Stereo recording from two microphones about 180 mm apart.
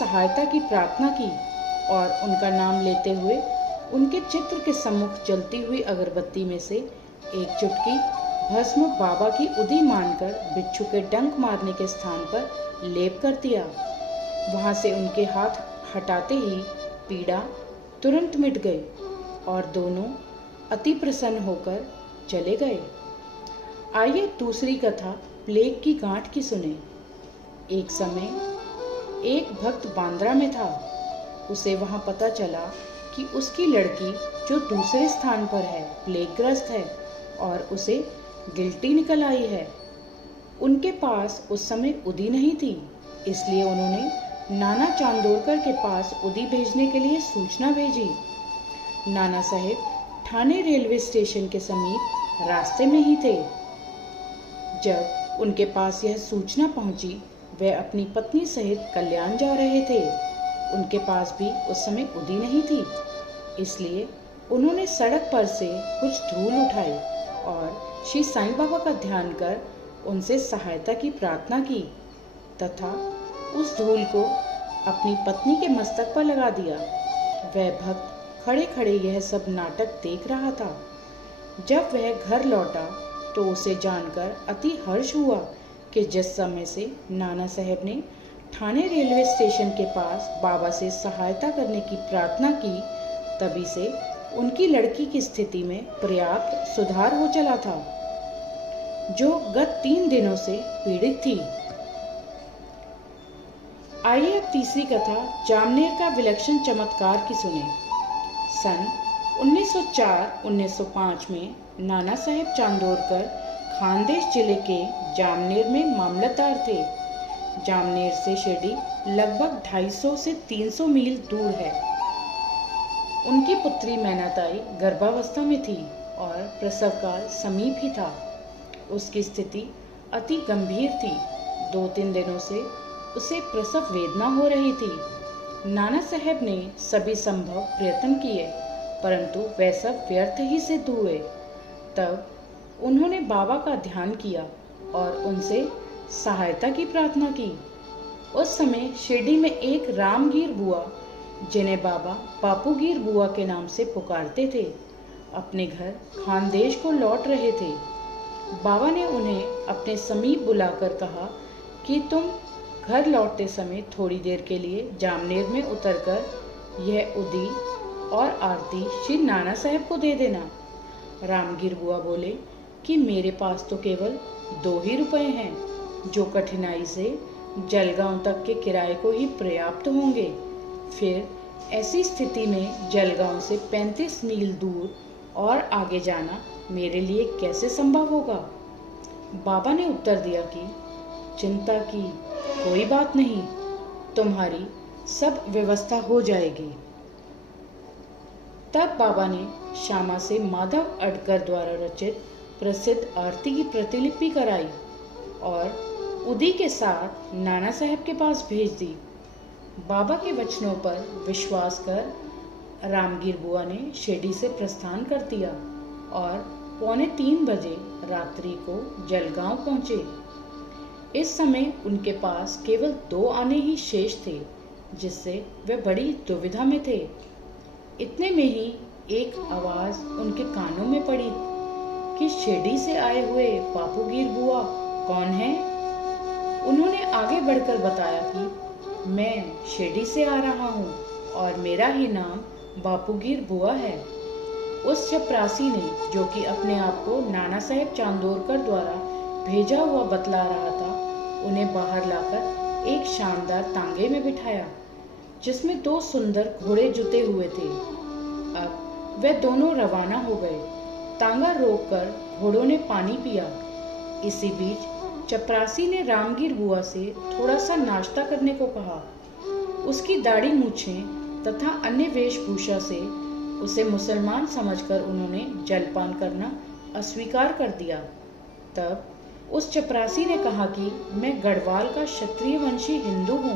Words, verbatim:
सहायता की प्रार्थना की और उनका नाम लेते हुए उनके चित्र के सम्मुख जलती हुई अगरबत्ती में से एक चुटकी भस्म बाबा की उदी मानकर बिच्छू के डंक मारने के स्थान पर लेप कर दिया। वहां से उनके हाथ हटाते ही पीड़ा तुरंत मिट गई और दोनों अति प्रसन्न होकर चले गए। आइए दूसरी कथा प्लेग की गांठ की सुने। एक समय एक भक्त बांद्रा में था। उसे वहां पता चला कि उसकी लड़की जो दूसरे स्थान पर है प्लेगग्रस्त है और उसे गिल्टी निकल आई है। उनके पास उस समय उदी नहीं थी, इसलिए उन्होंने नाना चांदोरकर के पास उदी भेजने के लिए सूचना भेजी। नाना साहेब ठाणे रेलवे स्टेशन के समीप रास्ते में ही थे। जब उनके पास यह सूचना पहुंची, वे अपनी पत्नी सहित कल्याण जा रहे थे। उनके पास भी उस समय उदी नहीं थी, इसलिए उन्होंने सड़क पर से कुछ धूल उठाई और श्री साईं बाबा का ध्यान कर उनसे सहायता की प्रार्थना की तथा उस धूल को अपनी पत्नी के मस्तक पर लगा दिया। वह भक्त खड़े खड़े यह सब नाटक देख रहा था। जब वह घर लौटा तो उसे जानकर अति हर्ष हुआ कि जिस समय से नाना साहेब ने ठाणे रेलवे स्टेशन के पास बाबा से सहायता करने की प्रार्थना की, तभी से उनकी लड़की की स्थिति में पर्याप्त सुधार हो चला था, जो गत तीन दिनों से पीड़ित थी। आइए अब तीसरी कथा जामनेर का विलक्षण चमत्कार की सुने। सन उन्नीस सौ चार उन्नीस सौ पाँच में नाना साहेब चांदोरकर खानदेश जिले के जामनेर में मामलतदार थे। जामनेर से शिरडी लगभग ढाई सौ से तीन सौ मील दूर है। उनकी पुत्री मैनाताई गर्भावस्था में थी और प्रसव काल समीप ही था। उसकी स्थिति अति गंभीर थी। दो तीन दिनों से उसे प्रसव वेदना हो रही थी। नाना साहेब ने सभी संभव प्रयत्न किए, परंतु वह सब व्यर्थ ही सिद्ध हुए। तब उन्होंने बाबा का ध्यान किया और उनसे सहायता की प्रार्थना की। उस समय शिरडी में एक रामगीर बुआ, जिन्हें बाबा बापूगीर बुआ के नाम से पुकारते थे, अपने घर खानदेश को लौट रहे थे। बाबा ने उन्हें अपने समीप बुलाकर कहा कि तुम घर लौटते समय थोड़ी देर के लिए जामनेर में उतरकर यह उदी और आरती श्री नाना साहेब को दे देना। रामगीर बुआ बोले कि मेरे पास तो केवल दो ही रुपए हैं, जो कठिनाई से जलगांव तक के किराए को ही पर्याप्त होंगे। फिर ऐसी स्थिति में जलगांव से पैंतीस मील दूर और आगे जाना मेरे लिए कैसे संभव होगा। बाबा ने उत्तर दिया कि चिंता की कोई बात नहीं, तुम्हारी सब व्यवस्था हो जाएगी। तब बाबा ने श्यामा से माधव अडकर द्वारा रचित प्रसिद्ध आरती की प्रतिलिपि कराई और उदी के साथ नाना साहेब के पास भेज दी। बाबा के वचनों पर विश्वास कर रामगीर बुआ ने शिरडी से प्रस्थान कर दिया और पौने तीन बजे रात्रि को जलगांव पहुंचे। इस समय उनके पास केवल दो आने ही शेष थे, जिससे वे बड़ी दुविधा में थे। इतने में ही एक आवाज उनके कानों में पड़ी कि शिरडी से आए हुए बापूगीर बुआ कौन है। उन्होंने आगे बढ़कर बताया कि मैं शिरडी से आ रहा हूँ और मेरा ही नाम बापूगीर बुआ है। उस चपरासी ने, जो कि अपने आप को नाना साहेब चांदोरकर द्वारा भेजा हुआ बतला रहा था, उन्हें बाहर लाकर एक शानदार तांगे में बिठाया, जिसमें दो सुंदर घोड़े जुते हुए थे। अब वे दोनों रवाना हो गए। तांगा रोककर घोड़ों ने पानी पिया। इसी बीच चपरासी ने रामगीर बुआ से थोड़ा सा नाश्ता करने को कहा। उसकी दाढ़ी मूछें तथा अन्य वेशभूषा से उसे मुसलमान समझकर उन्होंने जलपान करना अस्वीकार कर दिया। तब उस चपरासी ने कहा कि मैं गढ़वाल का क्षत्रिय वंशी हिंदू हूँ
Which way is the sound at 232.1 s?
35° right (ahead or behind).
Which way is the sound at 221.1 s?
40° right (ahead or behind).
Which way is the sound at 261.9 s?
40° right (ahead or behind).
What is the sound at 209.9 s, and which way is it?
A woman's voice, 35° right (ahead or behind).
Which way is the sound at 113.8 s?
40° right (ahead or behind).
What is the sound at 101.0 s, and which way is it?
Speech, 30° right (ahead or behind).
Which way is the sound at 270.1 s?
40° right (ahead or behind).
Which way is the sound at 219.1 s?
35° right (ahead or behind).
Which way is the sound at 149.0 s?
30° right (ahead or behind).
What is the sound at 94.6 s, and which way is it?
Speech, 35° right (ahead or behind).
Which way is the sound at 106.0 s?
35° right (ahead or behind).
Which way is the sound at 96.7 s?
30° right (ahead or behind).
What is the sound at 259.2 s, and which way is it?
Speech, 40° right (ahead or behind).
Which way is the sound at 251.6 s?
40° right (ahead or behind).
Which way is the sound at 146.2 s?
35° right (ahead or behind).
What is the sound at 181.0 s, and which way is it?
A woman's voice, 40° right (ahead or behind).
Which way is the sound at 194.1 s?
35° right (ahead or behind).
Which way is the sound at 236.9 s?
40° right (ahead or behind).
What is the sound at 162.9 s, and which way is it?
A woman's voice, 30° right (ahead or behind).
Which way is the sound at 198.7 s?
35° right (ahead or behind).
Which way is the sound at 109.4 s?
35° right (ahead or behind).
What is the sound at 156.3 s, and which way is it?
A woman's voice, 30° right (ahead or behind).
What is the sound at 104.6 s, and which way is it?
Speech, 40° right (ahead or behind).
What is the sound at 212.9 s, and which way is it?
A woman's voice, 40° right (ahead or behind).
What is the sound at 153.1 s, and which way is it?
A woman's voice, 30° right (ahead or behind).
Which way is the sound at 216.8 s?
35° right (ahead or behind).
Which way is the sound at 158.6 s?
25° right (ahead or behind).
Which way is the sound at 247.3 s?
40° right (ahead or behind).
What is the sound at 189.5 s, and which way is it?
A woman's voice, 35° right (ahead or behind).